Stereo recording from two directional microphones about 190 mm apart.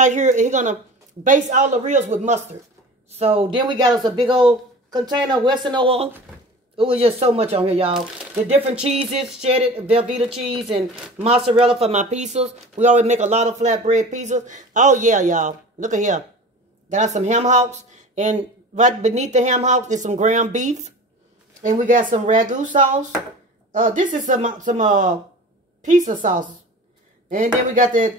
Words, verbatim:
Right here, he's gonna base all the ribs with mustard. So then we got us a big old container of Western oil. It was just so much on here, y'all. The different cheeses, cheddar, Velveeta cheese, and mozzarella for my pizzas. We always make a lot of flatbread pizzas. Oh, yeah, y'all. Look at here. Got some ham hocks. And right beneath the ham hocks is some ground beef. And we got some ragu sauce. Uh, this is some, some uh, pizza sauce. And then we got that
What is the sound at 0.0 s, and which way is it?
Speech, 40° right (ahead or behind).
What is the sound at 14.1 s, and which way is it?
A woman's voice, 40° right (ahead or behind).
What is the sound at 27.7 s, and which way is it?
A woman's voice, 45° right (ahead or behind).